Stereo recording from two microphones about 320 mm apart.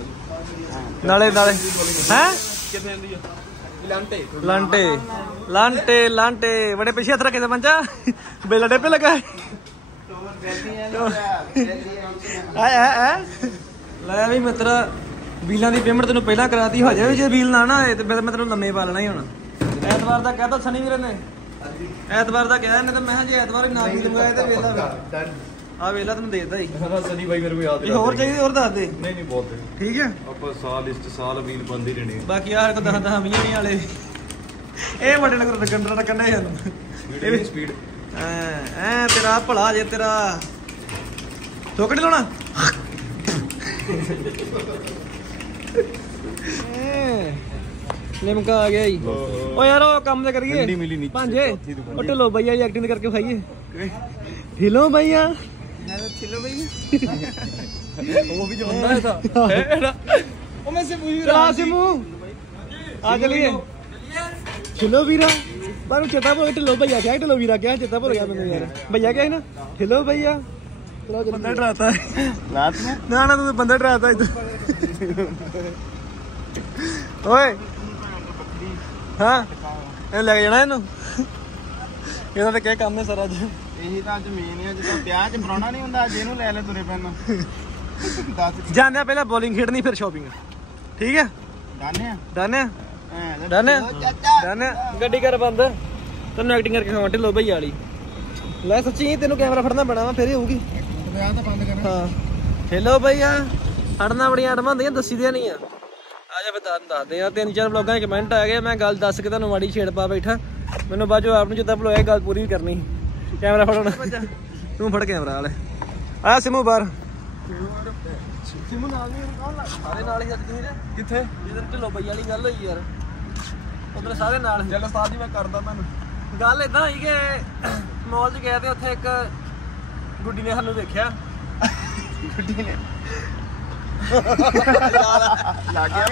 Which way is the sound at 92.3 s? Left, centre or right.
Centre.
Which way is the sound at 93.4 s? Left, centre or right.
Centre.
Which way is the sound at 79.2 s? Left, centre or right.
Centre.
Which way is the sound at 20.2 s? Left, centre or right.
Centre.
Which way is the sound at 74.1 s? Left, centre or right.
Centre.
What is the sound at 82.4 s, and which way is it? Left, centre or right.
Speech, centre.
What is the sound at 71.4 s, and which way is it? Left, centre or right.
A man's voice, centre.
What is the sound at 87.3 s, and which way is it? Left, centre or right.
A man's voice, centre.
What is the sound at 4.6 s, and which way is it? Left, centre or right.
A man's voice, centre.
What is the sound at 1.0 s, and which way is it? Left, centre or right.
A man's voice, centre.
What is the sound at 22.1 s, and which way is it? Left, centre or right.
A man's voice, centre.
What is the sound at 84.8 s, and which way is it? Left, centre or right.
A man's voice, centre.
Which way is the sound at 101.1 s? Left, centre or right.
Right.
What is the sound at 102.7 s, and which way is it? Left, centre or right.
Speech, centre.